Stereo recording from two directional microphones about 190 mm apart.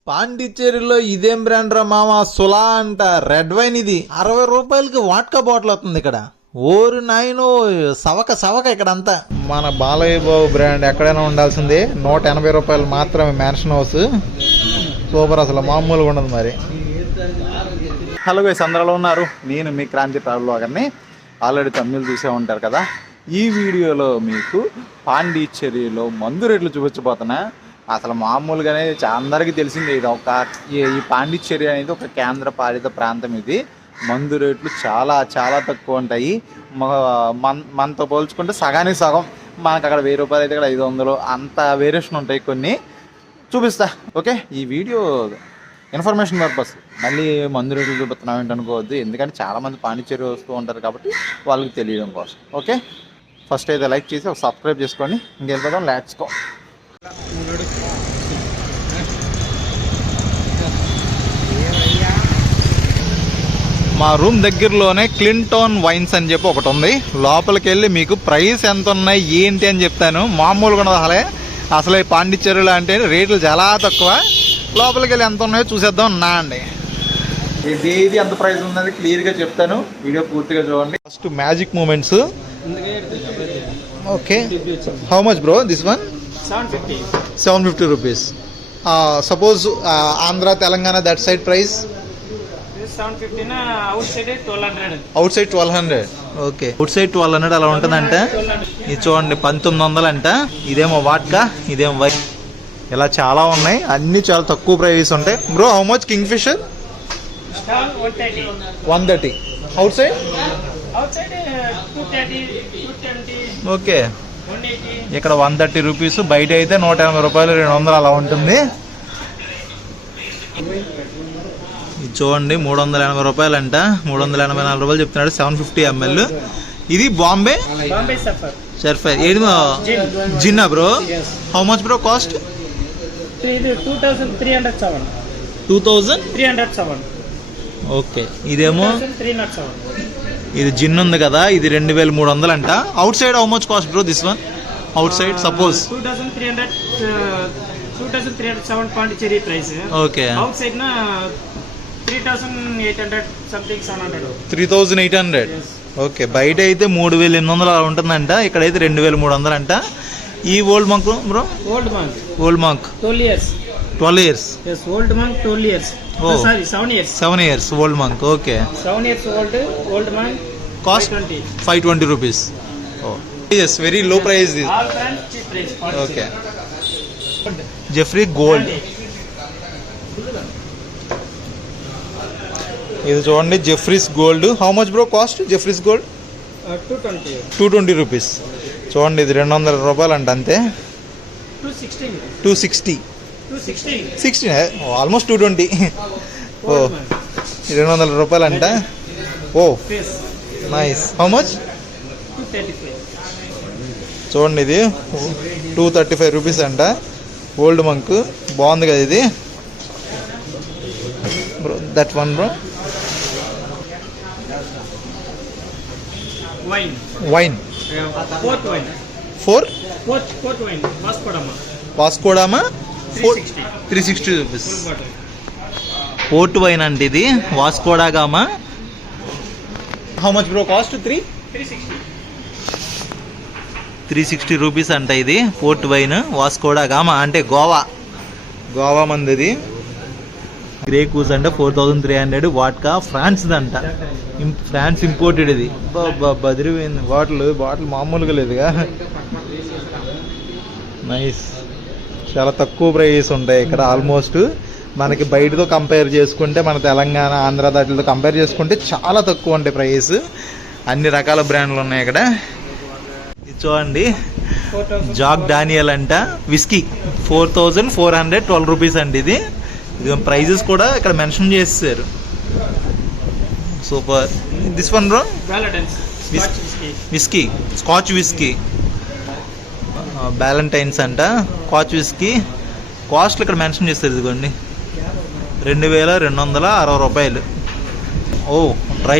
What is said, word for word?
పాండిచ్చేరిలో ఇదేం బ్రాండ్ రా మామ, సులా అంట, రెడ్ వైన్. ఇది అరవై రూపాయలకి వాట్కా బాటిల్ అవుతుంది ఇక్కడ. ఓరు నాయనో, సవక సవక ఇక్కడంతా. మన బాలయ్య బాబు బ్రాండ్ ఎక్కడైనా ఉండాల్సిందే. నూట ఎనభై రూపాయలు మాత్రమే మ్యాన్షన్ హౌస్. సూపర్, అసలు మామూలుగా ఉండదు మరి. హలో గైస్, అందరిలో ఉన్నారు. నేను మీ క్రాంతి ట్రావెల్ బ్లాగర్ని. ఆల్రెడీ తమిళ్ చూసే ఉంటారు కదా. ఈ వీడియోలో మీకు పాండిచ్చేరిలో మందు రేట్లు చూపించబోతున్నా. అసలు మామూలుగానే అందరికీ తెలిసిందే, ఇది ఒక ఈ పాండిచ్చేరి అనేది ఒక కేంద్ర పాలిత ప్రాంతం. ఇది మందు రేట్లు చాలా చాలా తక్కువ ఉంటాయి. మన మనతో పోల్చుకుంటే సగానికి సగం. మనకు అక్కడ వెయ్యి రూపాయలు అయితే ఇక్కడ ఐదు వందలు అంత వేరియేషన్ ఉంటాయి. కొన్ని చూపిస్తా. ఓకే, ఈ వీడియో ఇన్ఫర్మేషన్ పర్పస్. మళ్ళీ మందు రేట్లు చూపిస్తున్నాం ఏంటనుకోవద్దు, ఎందుకంటే చాలామంది పాండిచ్చేరి వస్తూ ఉంటారు కాబట్టి వాళ్ళకి తెలియడం కోసం. ఓకే, ఫస్ట్ అయితే లైక్ చేసి ఒక సబ్స్క్రైబ్ చేసుకోండి. ఇంకెళ్ళిపోదాం, లెట్స్ గో. మా రూమ్ దగ్గరలోనే క్లింటన్ వైన్స్ అని చెప్పి ఒకటి ఉంది. లోపలికి వెళ్ళి మీకు ప్రైస్ ఎంత ఉన్నాయి ఏంటి అని చెప్తాను. మామూలుగా ఉన్నది అసలే అసలే పాండిచ్చేరిలో అంటే రేట్లు చాలా తక్కువ. లోపలికి వెళ్ళి ఎంత ఉన్నాయో చూసేద్దాం నా అండి. ఏది ఎంత ప్రైస్ ఉన్నది క్లియర్గా చెప్తాను, వీడియో పూర్తిగా చూడండి. First magic moments. Okay, how much bro this one? Seven fifty rupees. Suppose Andhra Telangana that side price out side twelve hundred. Okay, out side twelve hundred అలా ఉంటుందంట. ఇది చూడండి పంతొమ్మిది వందలు అంట. ఇదేమో వాట్కా, ఇదేమో వైన్. ఇలా చాలా ఉన్నాయి, అన్ని చాలా తక్కువ ప్రైస్ ఉంటాయి. Bro how much king fissure? One thirty. Out side okay, ఇక్కడ వన్ థర్టీ రూపీస్. బయట అయితే నూట ఎనభై రూపాయలు రెండు వందలు అలా ఉంటుంది. ఇది చూడండి మూడు వందల ఎనభై రూపాయలు అంట. మూడు వందల ఎనభై నాలుగు రూపాయలు చెప్తున్నాడు. Seven fifty ML. ఇది బాంబే సర్ఫర్. ఏది Jinnah bro? How much bro cost? Two thousand okay. ఇదేమో ఇది జిన్ ఉంది కదా, ఇది రెండు వేల మూడు వందలు అంట. Out side how much cost bro this one? Out side suppose okay, three thousand eight hundred okay. బయట అయితే మూడు వేల ఎనిమిది వందలు అలా ఉంటుందంట. ఇక్కడైతే రెండు వేల మూడు వందలు అంట. ఈ old Monk bro? Old Monk old Monk twelve years twelve years old Monk twelve years Oh, sorry, seven years. Seven years old monk. Okay. Seven years old old monk. Cost five twenty rupees. Oh, yes, very low price this. All brand cheap price. Okay. Jeffrey Gold. This is only Jeffrey's Gold. How much bro cost Jeffrey's Gold? Uh, two twenty. Two twenty rupees. So only ఇది రెండు వందల రూపాయలు అంట అంతే. Two sixty. Two sixty. Sixteen almost two twenty. ఓ రెండు వందల రూపాయలు అంట. ఓ నైస్. How much? చూడండి ఇది టూ థర్టీ ఫైవ్ రూపీస్ అంట. ఓల్డ్ మంక్ బాగుంది కదా ఇది bro. That one bro wine wine four వాస్కోడామా three sixty rupees. Port wine అంటే ఇది వాస్కోడాగామా. How much bro cost? Three three sixty rupees అంట. ఇది పోర్ట్ వైన్ వాస్కోడాగామా అంటే గోవా గోవా మంది. ఇది గ్రే కూస్ అంటే four thousand three hundred. Vodka France అంట, ఫ్రాన్స్ ఇంపోర్టెడ్. ఇది బదిరిపోయింది. బాటిల్ బాటిల్ మామూలుగా లేదుగా. నైస్, చాలా తక్కువ ప్రైస్ ఉంటాయి ఇక్కడ. ఆల్మోస్ట్ మనకి బయటతో కంపేర్ చేసుకుంటే, మన తెలంగాణ ఆంధ్ర దాటితో కంపేర్ చేసుకుంటే చాలా తక్కువ ఉంటాయి ప్రైస్. అన్ని రకాల బ్రాండ్లు ఉన్నాయి ఇక్కడ. ఇది చూడండి జాక్ డానియల్ అంట whisky. Four thousand four hundred twelve rupees అండి. ఇది ఇది ప్రైజెస్ కూడా ఇక్కడ మెన్షన్ చేస్తారు. Super. This one bro? Whisky scotch whisky Ballantine's అంట. స్కాచ్ విస్కీ కాస్ట్లు ఇక్కడ మెన్షన్ చేస్తారు. ఇదిగోండి రెండు వేల రెండు వందల అరవై రూపాయలు. ఓ డ్రై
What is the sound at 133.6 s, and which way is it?
Speech, 15° right (ahead or behind).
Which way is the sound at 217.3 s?
Centre (ahead or behind).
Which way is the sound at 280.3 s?
Centre (ahead or behind).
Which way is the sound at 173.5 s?
Centre (ahead or behind).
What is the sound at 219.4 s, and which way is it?
Speech, centre (ahead or behind).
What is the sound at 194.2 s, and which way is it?
A man's voice, 5° left (ahead or behind).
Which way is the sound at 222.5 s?
Centre (ahead or behind).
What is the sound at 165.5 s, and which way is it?
A man's voice, 20° left (ahead or behind).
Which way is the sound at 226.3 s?
Centre (ahead or behind).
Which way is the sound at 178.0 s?
Centre (ahead or behind).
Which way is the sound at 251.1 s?
10° right (ahead or behind).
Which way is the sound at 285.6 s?
Centre (ahead or behind).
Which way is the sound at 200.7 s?
5° right (ahead or behind).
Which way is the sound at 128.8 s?
Centre (ahead or behind).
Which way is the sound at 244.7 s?
5° right (ahead or behind).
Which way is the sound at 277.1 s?
Centre (ahead or behind).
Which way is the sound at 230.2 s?
20° left (ahead or behind).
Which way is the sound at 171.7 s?
5° left (ahead or behind).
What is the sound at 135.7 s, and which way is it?
Speech, 30° right (ahead or behind).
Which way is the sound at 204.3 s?
Centre (ahead or behind).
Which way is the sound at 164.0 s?
Centre (ahead or behind).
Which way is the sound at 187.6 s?
Centre (ahead or behind).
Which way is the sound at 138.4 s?
10° right (ahead or behind).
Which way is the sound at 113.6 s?
10° right (ahead or behind).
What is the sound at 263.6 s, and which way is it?
A man's voice, centre (ahead or behind).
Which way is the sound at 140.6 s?
5° right (ahead or behind).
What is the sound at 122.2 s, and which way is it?
A man's voice, centre (ahead or behind).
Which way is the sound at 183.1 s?
5° left (ahead or behind).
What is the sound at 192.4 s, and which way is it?
A man's voice, centre (ahead or behind).